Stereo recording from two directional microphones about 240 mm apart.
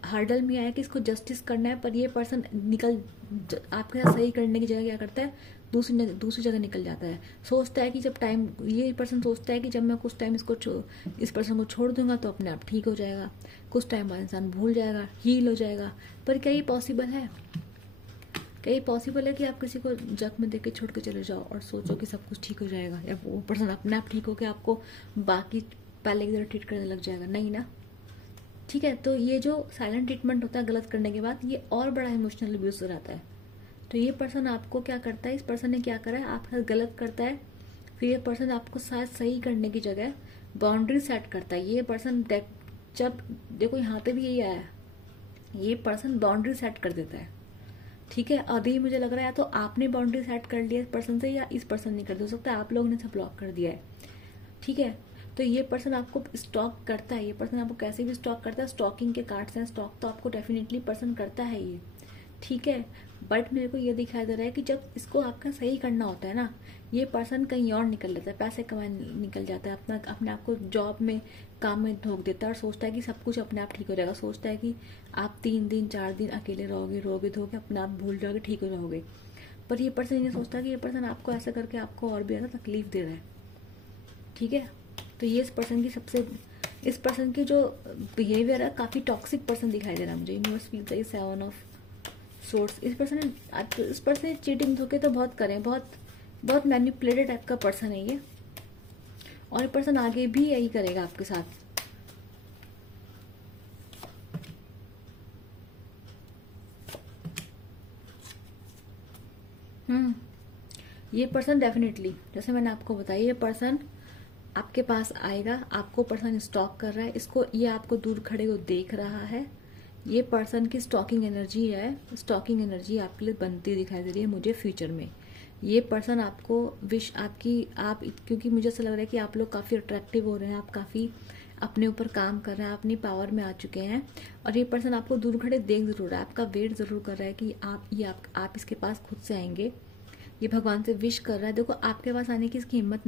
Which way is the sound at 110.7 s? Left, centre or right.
Left.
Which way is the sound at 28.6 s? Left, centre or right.
Left.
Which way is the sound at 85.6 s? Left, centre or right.
Left.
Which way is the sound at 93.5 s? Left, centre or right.
Left.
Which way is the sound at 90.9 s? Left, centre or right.
Left.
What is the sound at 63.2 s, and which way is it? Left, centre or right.
A woman's voice, left.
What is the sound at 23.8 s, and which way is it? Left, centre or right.
A woman's voice, left.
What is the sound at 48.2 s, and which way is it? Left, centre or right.
A woman's voice, left.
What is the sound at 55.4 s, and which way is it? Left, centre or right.
A woman's voice, left.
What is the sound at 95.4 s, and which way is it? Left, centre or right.
A woman's voice, left.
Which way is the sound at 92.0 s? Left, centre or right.
Left.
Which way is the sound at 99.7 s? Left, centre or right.
Left.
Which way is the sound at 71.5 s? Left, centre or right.
Left.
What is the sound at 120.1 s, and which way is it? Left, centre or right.
Speech, left.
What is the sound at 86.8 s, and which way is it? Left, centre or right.
A woman's voice, left.